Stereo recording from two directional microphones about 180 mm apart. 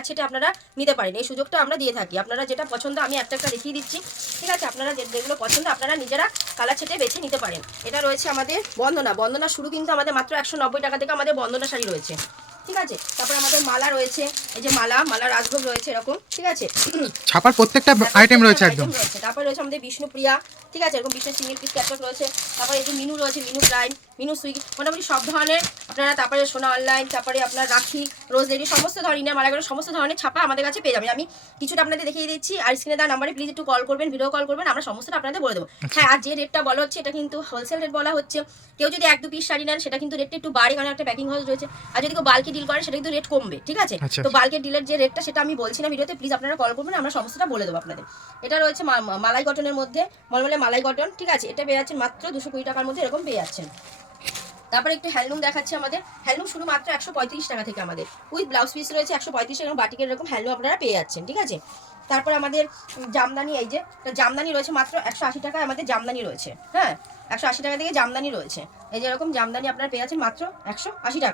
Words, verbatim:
সেটা আপনারা নিতে পারেন, এই সুযোগটা আমরা দিয়ে থাকি। আপনারা যেটা পছন্দ আমি একটা একটা দেখিয়ে দিচ্ছি, ঠিক আছে? আপনারা যেগুলো পছন্দ আপনারা নিজেরা কালার ছেটে বেছে নিতে পারেন। এটা রয়েছে আমাদের বন্দনা, বন্দনা শুরু কিন্তু আমাদের মাত্র একশো নব্বই টাকা থেকে আমাদের বন্দনা শাড়ি রয়েছে, ঠিক আছে? তারপর আমাদের মালা রয়েছে, এই যে মালা মালা রাজভোগ রয়েছে এরকম, ঠিক আছে? ছাপার প্রত্যেকটা আইটেম রয়েছে একদম। তারপর রয়েছে আমাদের বিষ্ণুপ্রিয়া, ঠিক আছে? এরকম বিষ্ণু সিঙ্গেল পিস ক্যাটলগ রয়েছে। তারপরে এই যে মিনু রয়েছে, মিনু প্রাইম, মিনু সুইট, মোটামুটি সব ধরনের আপনারা, তারপরে সোনা অনলাইন, তারপরে আপনার রাখি, রোজলেরি, সমস্ত ধরনের মালাগুলো সমস্ত ধরনের ছাপা আমাদের কাছে পেয়ে যাবেন। আমি কিছুটা আপনাদের দেখিয়ে দিচ্ছি, আর স্ক্রিনে দেওয়া নাম্বারে প্লিজ একটু কল করবেন, ভিডিও কল করবেন, আমরা সমস্তটা আপনাদের বলে দেবো। হ্যাঁ, আর যে রেটটা বলা হচ্ছে এটা কিন্তু হোলসেল রেট বলা হচ্ছে। কেউ যদি এক দু পিস শাড়ি নেন সেটা কিন্তু রেটটা একটু বাড়ে, কারণ একটা প্যাকিং হাউস রয়েছে। আর যদি কেউ বাল্কে ডিল করেন সেটা কিন্তু রেট কমবে, ঠিক আছে? তো বাল্কে ডিলের যে রেটটা সেটা আমি বলছি না ভিডিওতে, প্লিজ আপনারা কল করবেন, আমরা সমস্তটা বলে দেবো আপনাদের। এটা রয়েছে মালাই কটনের মধ্যে, মলমলে মালাই কটন, ঠিক আছে? এটা পেয়ে যাচ্ছেন মাত্র দুশো কুড়ি টাকার মধ্যে, এরকম পেয়ে যাচ্ছেন। তারপরে একটু হ্যান্ডলুম দেখাচ্ছি আমাদের, হ্যান্ডলুম শুরু মাত্র একশো পঁয়ত্রিশ টাকা থেকে আমাদের উইথ ব্লাউজ পিস রয়েছে একশো পঁয়ত্রিশ টাকা, বাটিকের এরকম হ্যান্ডলুম আপনারা পেয়ে যাচ্ছেন, ঠিক আছে? তারপর আমাদের জামদানি, এই যে জামদানি রয়েছে মাত্র একশো আশি টাকায় আমাদের জামদানি রয়েছে, হ্যাঁ একশো আশি টাকা থেকে জামদানি রয়েছে। এই যে এরকম জামদানি আপনারা পেয়ে যাচ্ছেন মাত্র একশো আশি টাকা।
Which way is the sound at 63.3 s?
10° left (ahead or behind).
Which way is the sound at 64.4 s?
35° left (ahead or behind).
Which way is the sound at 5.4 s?
10° left (ahead or behind).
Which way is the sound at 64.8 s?
20° left (ahead or behind).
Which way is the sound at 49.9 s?
30° left (ahead or behind).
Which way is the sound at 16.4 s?
20° left (ahead or behind).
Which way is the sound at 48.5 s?
25° left (ahead or behind).